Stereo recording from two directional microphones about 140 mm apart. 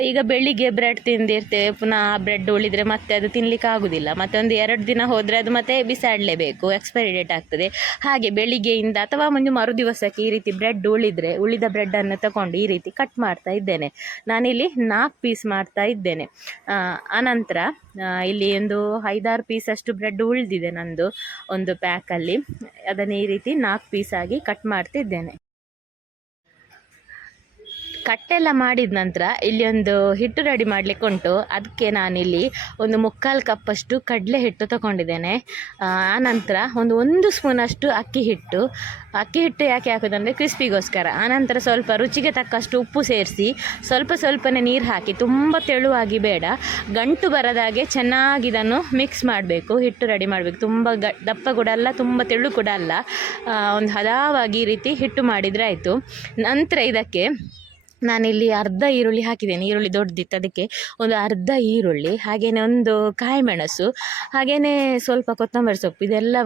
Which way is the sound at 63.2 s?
25° right (ahead or behind).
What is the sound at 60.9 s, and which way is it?
Speech, 15° right (ahead or behind).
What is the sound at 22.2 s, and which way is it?
A woman's voice, 10° right (ahead or behind).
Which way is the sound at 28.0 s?
20° right (ahead or behind).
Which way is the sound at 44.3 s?
15° right (ahead or behind).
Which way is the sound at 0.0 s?
10° right (ahead or behind).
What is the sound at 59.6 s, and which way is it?
Speech, 20° right (ahead or behind).